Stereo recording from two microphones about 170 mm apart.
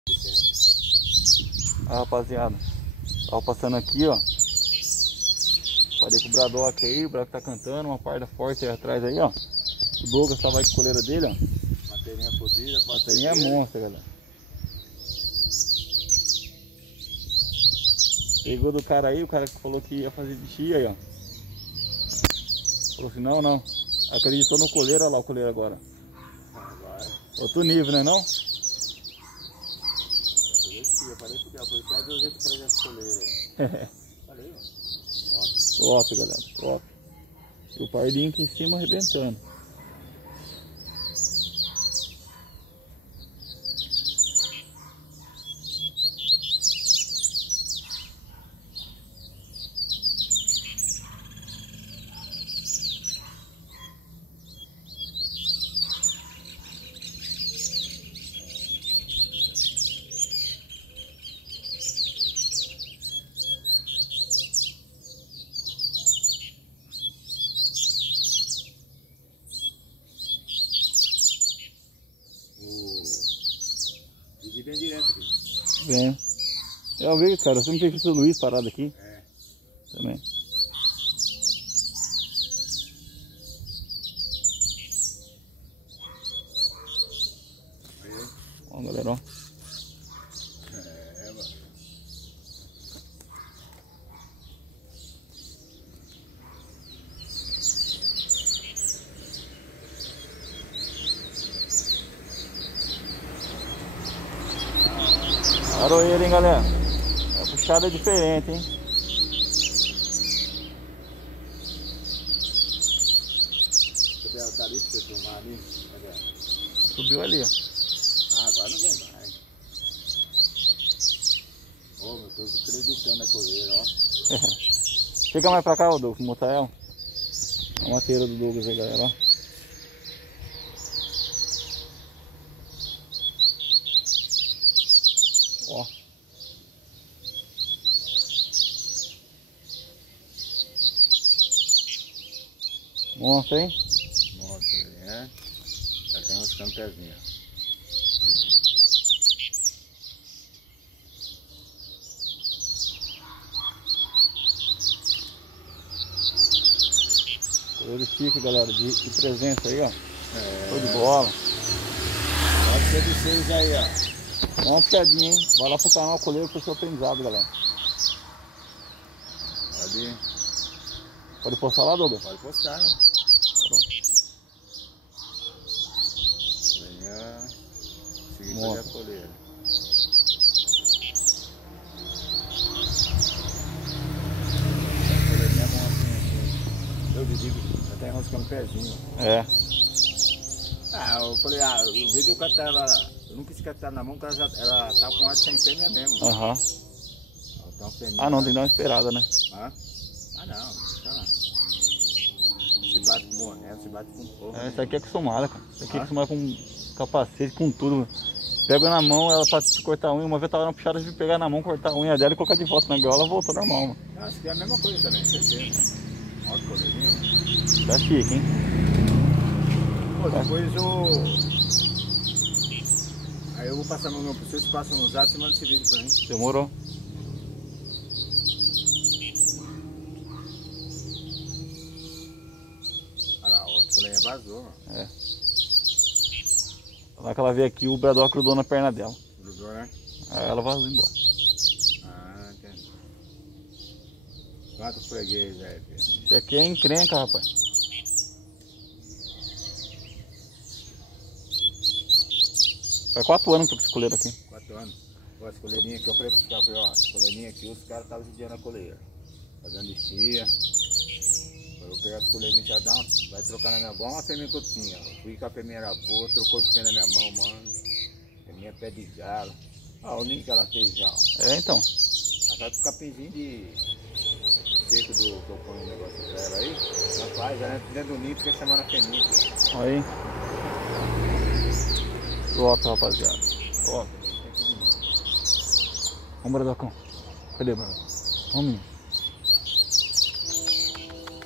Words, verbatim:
Ah, rapaziada, tava passando aqui, ó. Falei com o Bradock aí, o Bradock tá cantando, uma parda forte aí atrás aí, ó. O Douglas tava aí com a coleira dele, ó. Baterinha fodida, baterinha monstro, galera. Pegou do cara aí, o cara que falou que ia fazer de chia aí, ó. Falou assim, não, não. Acreditou no coleiro, olha lá o coleiro agora. Agora. Outro nível, né não? Eu falei pro Del, foi até dois vezes pra ele essa coleira. Falei, ó. Top, galera, top. E o pardinho aqui em cima arrebentando. Vem direto aqui. Vem. Eu vi, cara, eu sempre tenho que ser o Luiz parado aqui. É. Também. É. Ó, galera, ó. É, mano. Aroeira, hein, galera? A puxada é diferente, hein? Cadê? Tá ali pra você filmar ali? Cadê? Subiu ali, ó. Ah, agora não vem mais. Ô, oh, meu Deus, eu tô acreditando na coleira, ó. Chega mais pra cá, ô Douglas, montar ela. A mateira do Douglas aí, galera, ó. Ó. Monstro, hein? Monstro, é. Já tá enroscando o pezinho. Coleiro chique, galera, de, de presença aí, ó. É. Show de bola. Pode ser de vocês aí, ó. Dá uma puxadinha, hein? Vai lá pro canal Coleiro pro seu aprendizado, galera. Pode, Pode postar lá, Douglas? Pode postar, né? Venha seguir fazer a coleira. A coleirinha é bom assim, eu digo, já tá enroscando o pezinho. É. Ah, eu falei, ah, o vídeo que ela tava. Eu nunca quis captar na mão, porque ela, já, ela tava com ar de sem fêmea mesmo. Aham. Uhum. Ah, não, tem que dar uma esperada, né? Ah, ah não, deixa lá. Se bate com boné, se bate com fogo. É, isso aqui é acostumada, cara. Isso aqui ah? é acostumada com capacete, com tudo. Pega na mão, ela pra cortar a unha. Uma vez eu tava na puxada de pegar na mão, cortar a unha dela e colocar de volta na gaiola, ela voltou normal, mano. Ah, acho que é a mesma coisa também, certeza. Olha que coleirinho. Tá chique, hein? Pô, depois eu... Aí eu vou passar meu nome pra vocês, passam no zap e manda esse vídeo pra mim. Demorou. Olha lá, o coleirinha vazou. É. Lá que ela veio aqui, o Bradock grudou na perna dela. Grudou, né? Aí ela vazou embora. Ah, entendi. Quanto freguês, velho? Isso aqui é encrenca, rapaz. Faz quatro anos que eu tô com esse coleiro aqui. Quatro anos. Ó, essa coleirinha aqui, eu falei pros caras, ó, essa coleirinha aqui, os caras estavam judiando a coleira. Fazendo de chia. Eu vou pegar essa coleirinha, já dá uma, vai trocar na minha mão, uma fêmea que eu tinha. Eu fui com a fêmea era boa, trocou de pé na minha mão, mano. Fêmea pé de galo. Ó, o ninho que ela fez já, ó. É, então. Ela vai pro capinzinho de seco do que eu ponho o negócio pra ela aí. Ela faz, ela entra dentro do ninho, fica chamando a fêmea. Aí. Top, rapaziada. Top. Vamos, Bradockão. Cadê, Bradock? Vamos.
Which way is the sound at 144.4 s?
25° left (ahead or behind).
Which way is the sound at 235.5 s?
10° left (ahead or behind).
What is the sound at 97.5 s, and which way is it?
Chirp, 75° left (ahead or behind).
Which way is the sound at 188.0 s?
10° left (ahead or behind).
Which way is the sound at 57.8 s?
30° left (ahead or behind).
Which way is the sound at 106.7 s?
50° right (ahead or behind).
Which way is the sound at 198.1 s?
15° right (ahead or behind).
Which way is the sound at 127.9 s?
90° right.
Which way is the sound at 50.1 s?
60° left (ahead or behind).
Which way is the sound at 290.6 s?
20° left (ahead or behind).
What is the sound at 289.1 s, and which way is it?
Chirp, 20° left (ahead or behind).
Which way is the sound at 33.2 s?
90° right.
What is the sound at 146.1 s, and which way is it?
Bird, 10° left (ahead or behind).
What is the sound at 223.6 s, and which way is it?
Speech, 5° right (ahead or behind).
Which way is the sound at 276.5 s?
15° left (ahead or behind).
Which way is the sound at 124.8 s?
10° left (ahead or behind).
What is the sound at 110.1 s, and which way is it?
Chirp, 55° right (ahead or behind).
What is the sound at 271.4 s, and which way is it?
Speech, 10° right (ahead or behind).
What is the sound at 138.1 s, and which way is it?
Chirp, 85° right.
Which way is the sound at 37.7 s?
60° right (ahead or behind).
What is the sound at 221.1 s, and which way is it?
Bird, 20° left (ahead or behind).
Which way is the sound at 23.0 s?
90° right.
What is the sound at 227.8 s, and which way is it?
Bird, 15° left (ahead or behind).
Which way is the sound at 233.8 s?
10° right (ahead or behind).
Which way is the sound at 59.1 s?
10° right (ahead or behind).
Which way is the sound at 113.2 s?
15° left (ahead or behind).